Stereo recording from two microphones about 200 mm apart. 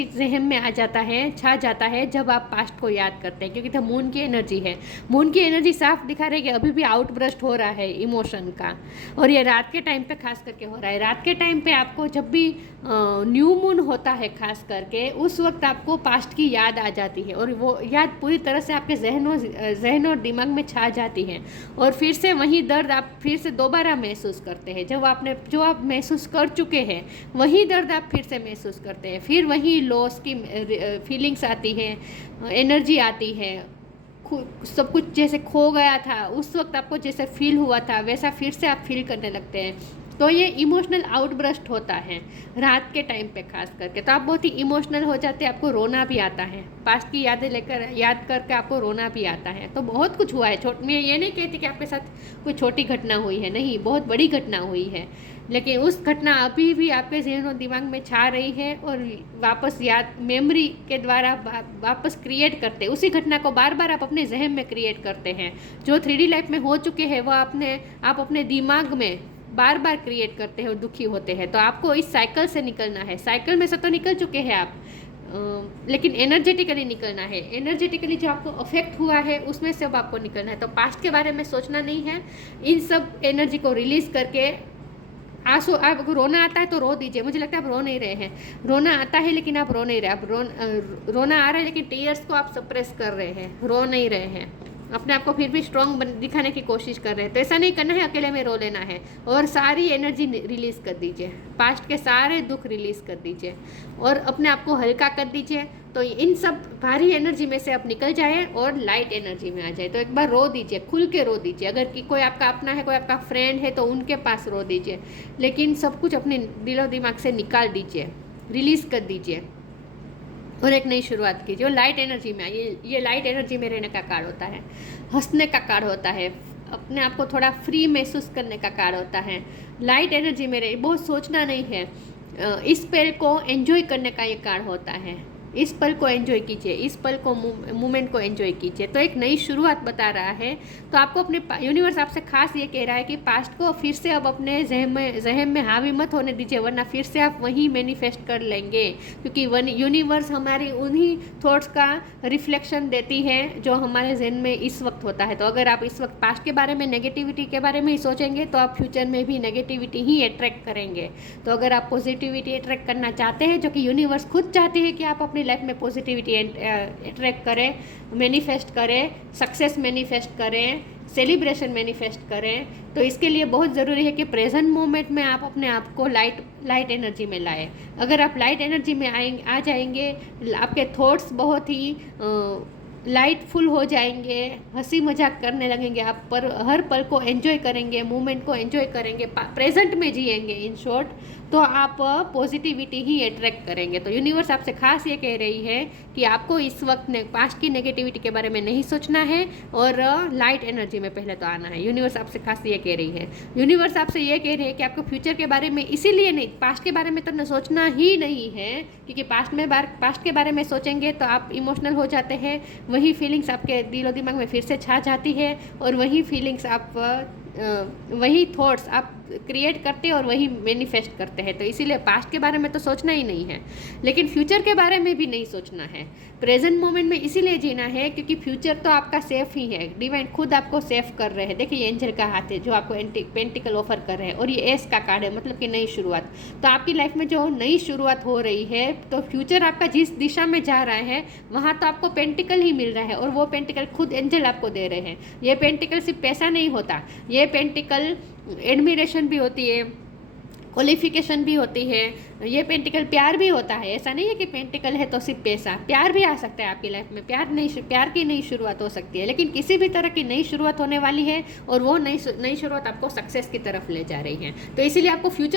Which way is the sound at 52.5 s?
40° left (ahead or behind).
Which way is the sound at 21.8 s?
55° left (ahead or behind).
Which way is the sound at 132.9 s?
45° left (ahead or behind).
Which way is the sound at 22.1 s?
55° left (ahead or behind).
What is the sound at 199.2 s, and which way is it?
A woman's voice, 50° left (ahead or behind).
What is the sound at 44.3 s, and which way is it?
A woman's voice, 50° left (ahead or behind).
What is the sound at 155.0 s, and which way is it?
A woman's voice, 45° left (ahead or behind).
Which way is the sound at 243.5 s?
40° left (ahead or behind).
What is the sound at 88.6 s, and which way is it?
A woman's voice, 45° left (ahead or behind).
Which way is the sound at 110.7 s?
45° left (ahead or behind).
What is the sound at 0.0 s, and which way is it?
A woman's voice, 45° left (ahead or behind).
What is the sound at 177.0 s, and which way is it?
A woman's voice, 40° left (ahead or behind).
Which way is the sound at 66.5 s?
50° left (ahead or behind).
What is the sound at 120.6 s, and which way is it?
A woman's voice, 50° left (ahead or behind).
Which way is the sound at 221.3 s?
45° left (ahead or behind).